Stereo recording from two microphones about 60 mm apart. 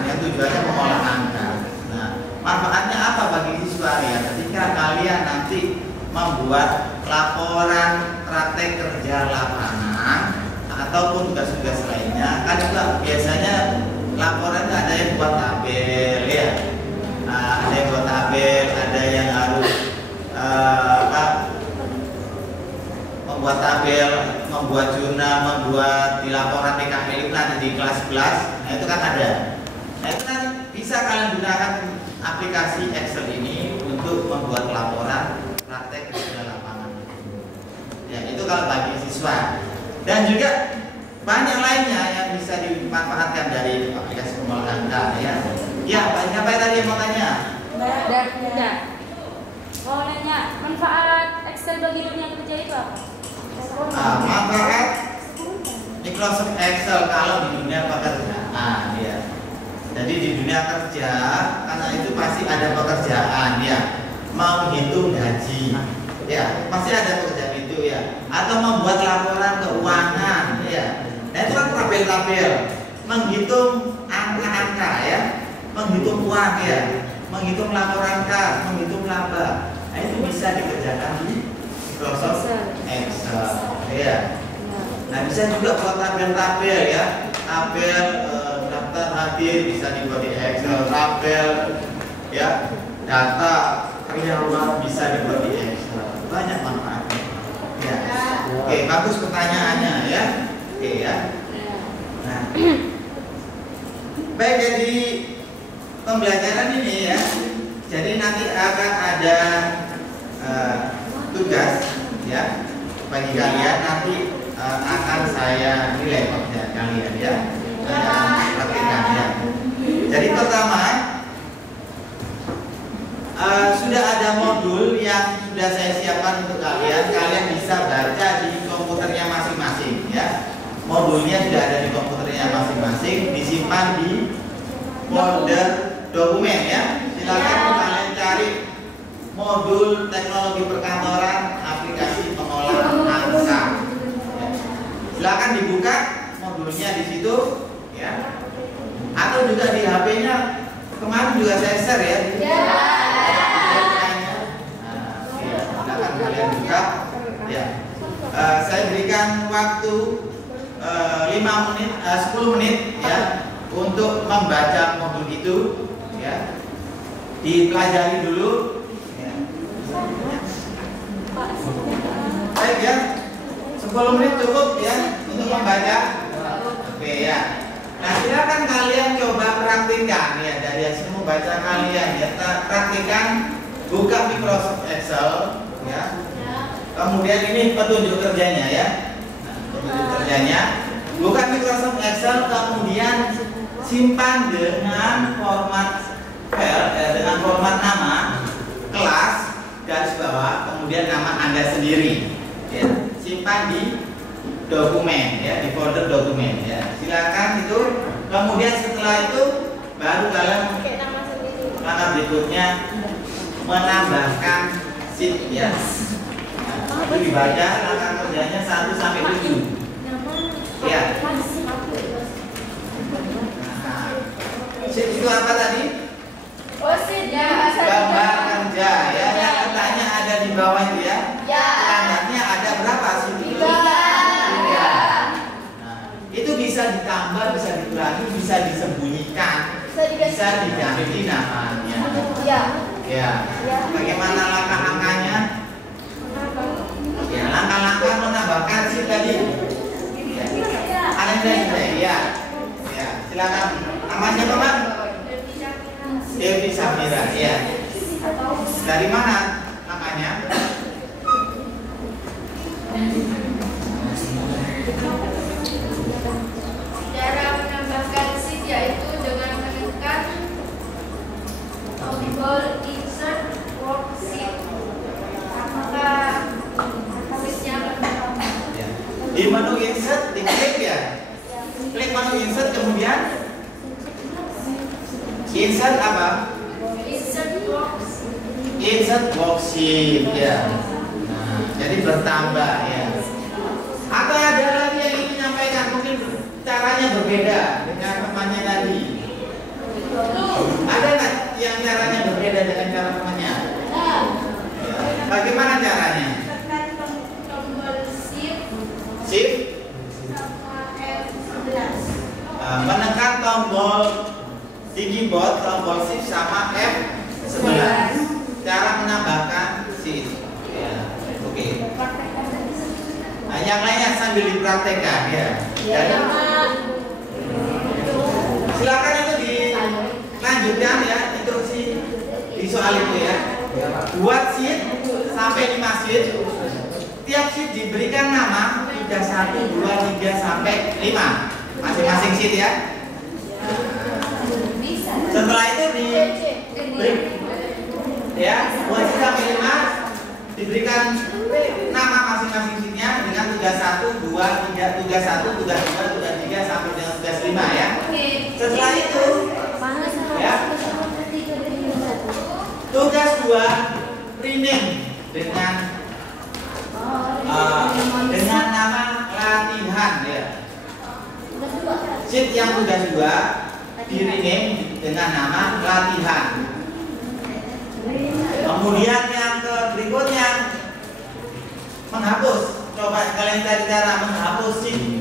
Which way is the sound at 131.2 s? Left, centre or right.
Centre.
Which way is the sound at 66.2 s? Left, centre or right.
Centre.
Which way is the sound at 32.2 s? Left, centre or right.
Centre.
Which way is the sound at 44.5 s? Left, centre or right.
Centre.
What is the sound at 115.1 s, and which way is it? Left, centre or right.
Speech, centre.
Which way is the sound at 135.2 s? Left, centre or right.
Centre.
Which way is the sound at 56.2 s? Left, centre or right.
Centre.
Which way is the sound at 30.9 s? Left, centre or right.
Centre.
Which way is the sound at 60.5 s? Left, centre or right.
Centre.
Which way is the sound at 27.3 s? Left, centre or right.
Centre.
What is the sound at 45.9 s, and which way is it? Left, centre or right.
Speech, centre.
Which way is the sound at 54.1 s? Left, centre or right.
Centre.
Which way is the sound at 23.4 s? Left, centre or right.
Centre.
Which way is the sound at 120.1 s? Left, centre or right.
Centre.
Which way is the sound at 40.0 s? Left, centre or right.
Centre.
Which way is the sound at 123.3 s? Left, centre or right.
Centre.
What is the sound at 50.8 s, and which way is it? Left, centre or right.
Female singing, right.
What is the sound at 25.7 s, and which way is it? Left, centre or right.
Mantra, centre.